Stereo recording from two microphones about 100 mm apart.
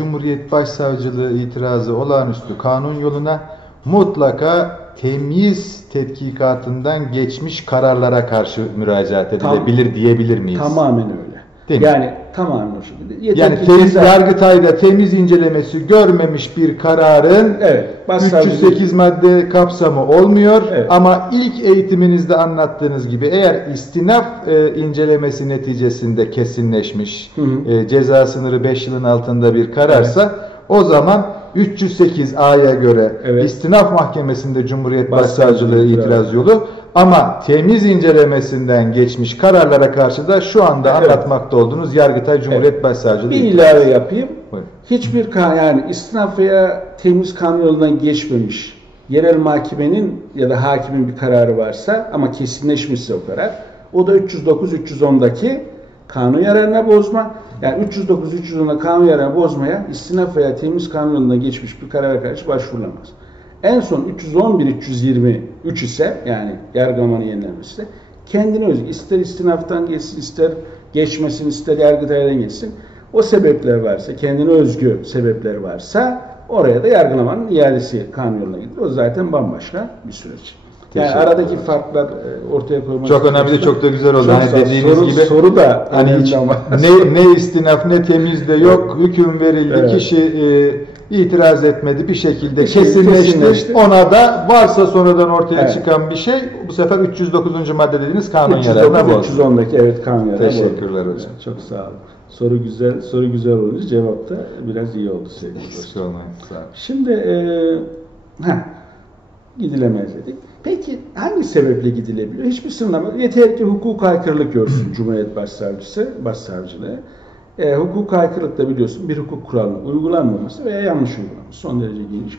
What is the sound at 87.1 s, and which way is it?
A man's voice, 50° left (ahead or behind).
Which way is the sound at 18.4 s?
50° left (ahead or behind).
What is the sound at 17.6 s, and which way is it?
A man's voice, 40° right (ahead or behind).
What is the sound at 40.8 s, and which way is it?
A man's voice, 50° left (ahead or behind).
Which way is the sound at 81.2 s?
45° right (ahead or behind).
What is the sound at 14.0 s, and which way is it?
A man's voice, 55° left (ahead or behind).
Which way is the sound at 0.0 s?
50° left (ahead or behind).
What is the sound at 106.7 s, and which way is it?
A woman's voice, 45° right (ahead or behind).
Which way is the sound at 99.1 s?
45° right (ahead or behind).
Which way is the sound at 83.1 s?
55° left (ahead or behind).